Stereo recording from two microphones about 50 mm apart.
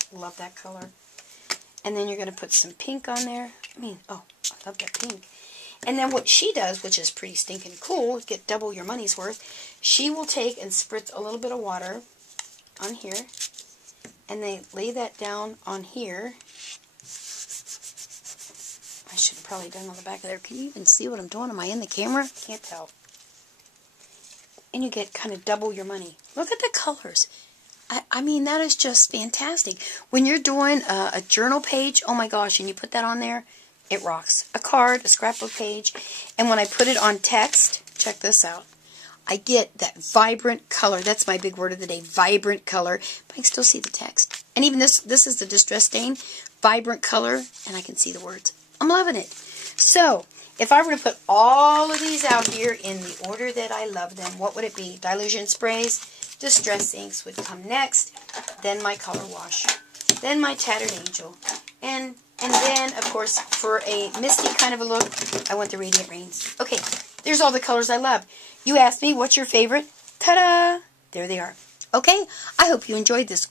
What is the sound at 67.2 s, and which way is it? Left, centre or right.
A woman's voice, left.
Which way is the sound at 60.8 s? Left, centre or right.
Centre.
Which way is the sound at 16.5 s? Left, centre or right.
Centre.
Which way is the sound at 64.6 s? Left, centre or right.
Left.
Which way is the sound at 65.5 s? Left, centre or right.
Left.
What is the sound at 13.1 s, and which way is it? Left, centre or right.
Speech, centre.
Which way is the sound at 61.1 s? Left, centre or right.
Centre.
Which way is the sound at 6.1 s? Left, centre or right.
Left.